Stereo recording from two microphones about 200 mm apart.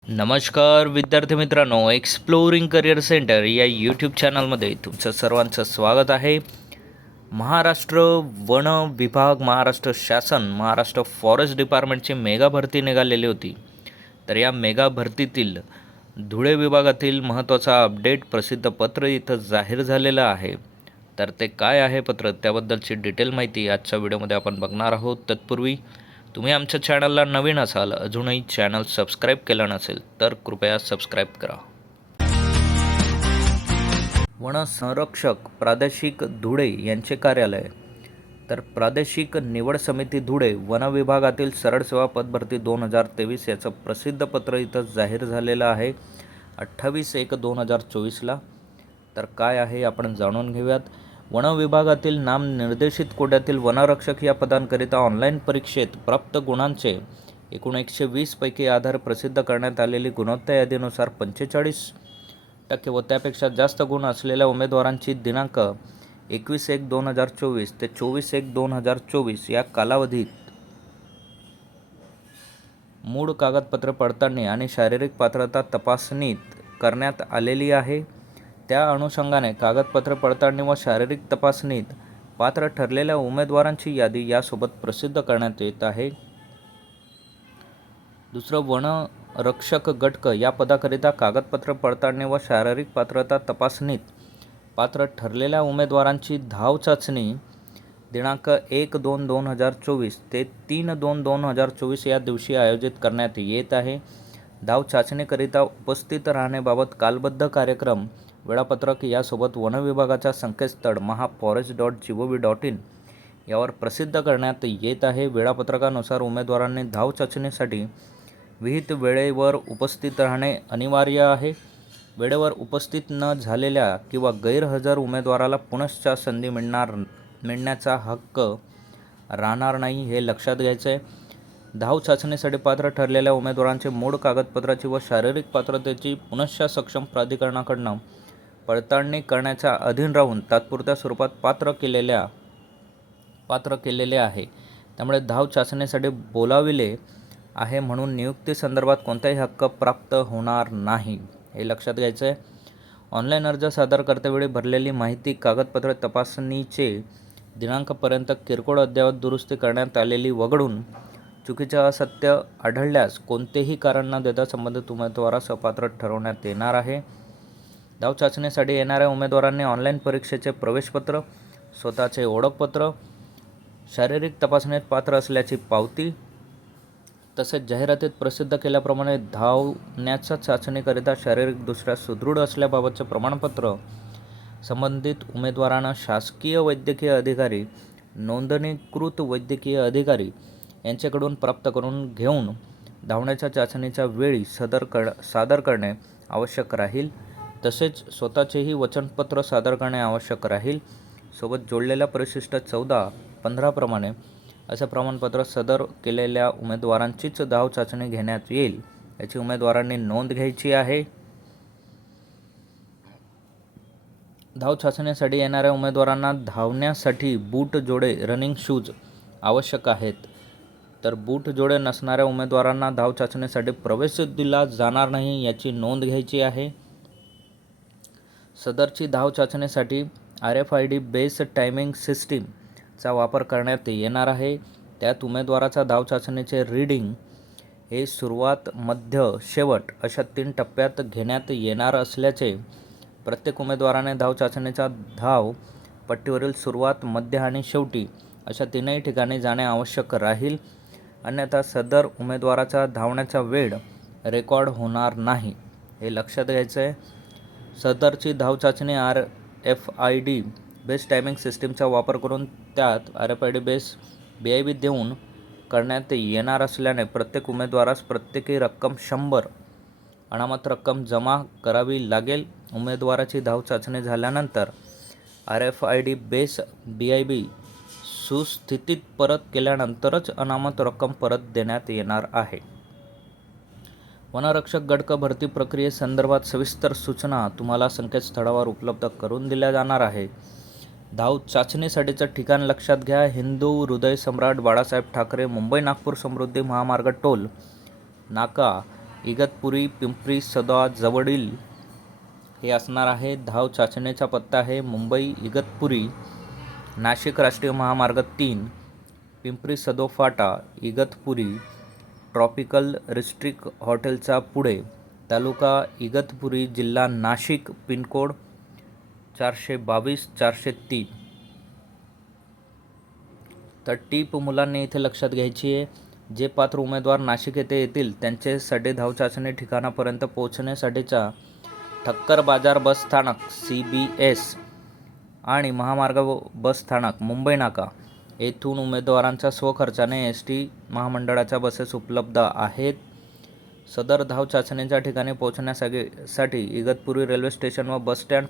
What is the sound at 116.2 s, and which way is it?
Speech, 15° right (ahead or behind).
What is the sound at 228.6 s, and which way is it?
Speech, 25° right (ahead or behind).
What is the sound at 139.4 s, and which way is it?
A man's voice, 15° right (ahead or behind).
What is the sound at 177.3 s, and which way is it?
Speech, 25° right (ahead or behind).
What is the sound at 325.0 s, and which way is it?
Speech, 25° right (ahead or behind).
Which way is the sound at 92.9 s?
10° right (ahead or behind).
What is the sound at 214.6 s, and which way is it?
Speech, 25° right (ahead or behind).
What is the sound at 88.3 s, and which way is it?
Speech, 25° right (ahead or behind).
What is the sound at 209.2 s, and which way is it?
Speech, 15° right (ahead or behind).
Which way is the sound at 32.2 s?
Centre (ahead or behind).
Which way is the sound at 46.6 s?
10° right (ahead or behind).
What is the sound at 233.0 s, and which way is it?
Speech, 15° right (ahead or behind).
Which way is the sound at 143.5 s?
20° right (ahead or behind).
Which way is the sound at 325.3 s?
25° right (ahead or behind).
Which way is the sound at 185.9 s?
20° right (ahead or behind).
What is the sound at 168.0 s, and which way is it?
Speech, 20° right (ahead or behind).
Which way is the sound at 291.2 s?
30° right (ahead or behind).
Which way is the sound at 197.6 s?
25° right (ahead or behind).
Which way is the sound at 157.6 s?
25° right (ahead or behind).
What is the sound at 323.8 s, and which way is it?
Speech, 15° right (ahead or behind).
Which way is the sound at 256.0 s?
15° right (ahead or behind).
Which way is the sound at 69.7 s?
10° right (ahead or behind).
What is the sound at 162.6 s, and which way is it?
Speech, 15° right (ahead or behind).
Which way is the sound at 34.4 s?
15° right (ahead or behind).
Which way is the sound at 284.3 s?
25° right (ahead or behind).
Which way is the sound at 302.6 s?
30° right (ahead or behind).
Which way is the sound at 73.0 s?
25° right (ahead or behind).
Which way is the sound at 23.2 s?
Centre (ahead or behind).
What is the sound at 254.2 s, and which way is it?
Speech, 25° right (ahead or behind).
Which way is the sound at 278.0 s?
25° right (ahead or behind).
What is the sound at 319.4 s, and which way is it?
Speech, 5° right (ahead or behind).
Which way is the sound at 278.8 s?
25° right (ahead or behind).